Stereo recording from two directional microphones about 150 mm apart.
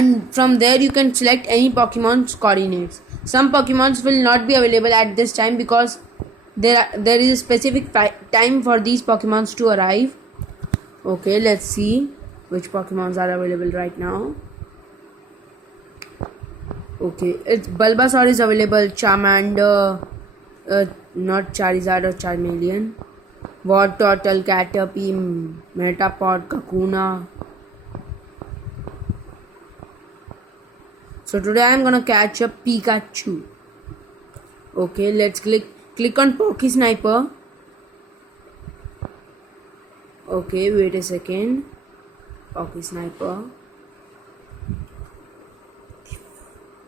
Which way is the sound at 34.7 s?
25° right (ahead or behind).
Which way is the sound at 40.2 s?
25° right (ahead or behind).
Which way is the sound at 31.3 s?
25° right (ahead or behind).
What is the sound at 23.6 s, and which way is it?
Speech, 20° right (ahead or behind).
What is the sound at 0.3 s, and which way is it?
A woman's voice, 25° right (ahead or behind).